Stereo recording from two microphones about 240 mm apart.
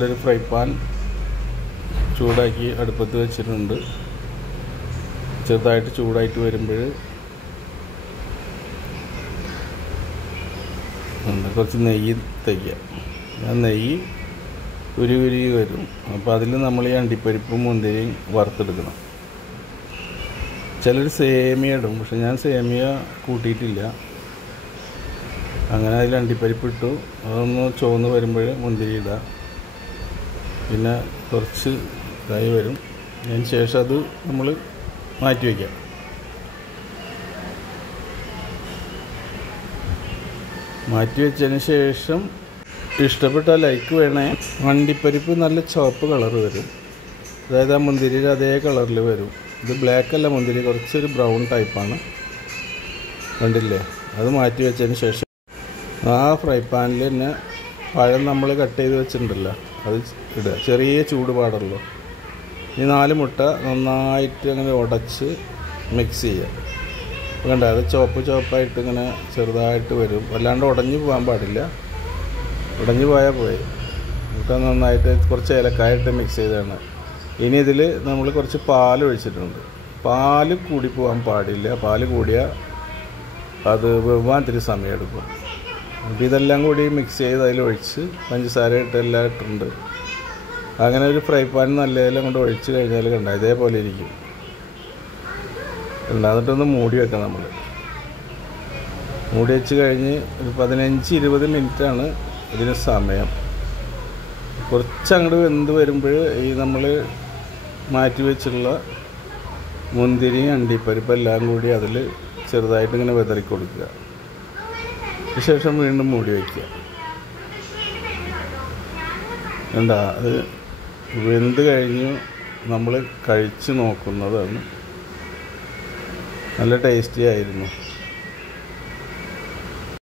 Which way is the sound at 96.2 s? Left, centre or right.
Centre.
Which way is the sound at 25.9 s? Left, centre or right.
Centre.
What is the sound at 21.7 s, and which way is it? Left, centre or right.
Speech, centre.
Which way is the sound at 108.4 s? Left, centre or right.
Centre.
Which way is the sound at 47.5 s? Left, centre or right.
Centre.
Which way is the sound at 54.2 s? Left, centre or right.
Centre.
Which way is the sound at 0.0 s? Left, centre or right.
Centre.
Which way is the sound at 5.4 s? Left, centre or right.
Centre.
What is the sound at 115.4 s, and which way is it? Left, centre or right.
Speech, centre.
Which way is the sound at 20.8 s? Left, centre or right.
Centre.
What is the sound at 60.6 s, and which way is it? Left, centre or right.
Speech, centre.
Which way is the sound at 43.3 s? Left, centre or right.
Centre.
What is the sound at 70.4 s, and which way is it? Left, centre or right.
Speech, centre.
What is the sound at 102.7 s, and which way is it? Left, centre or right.
Speech, centre.